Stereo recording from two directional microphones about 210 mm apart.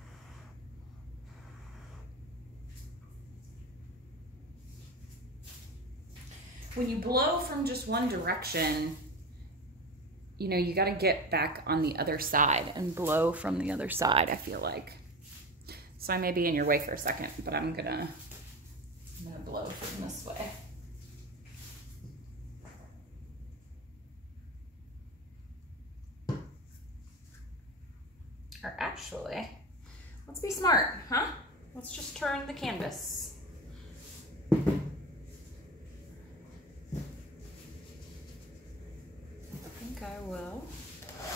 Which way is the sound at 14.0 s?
25° right (ahead or behind).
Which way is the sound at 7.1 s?
50° right (ahead or behind).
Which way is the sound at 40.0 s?
Centre (ahead or behind).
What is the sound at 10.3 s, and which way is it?
Speech, 50° right (ahead or behind).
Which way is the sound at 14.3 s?
50° right (ahead or behind).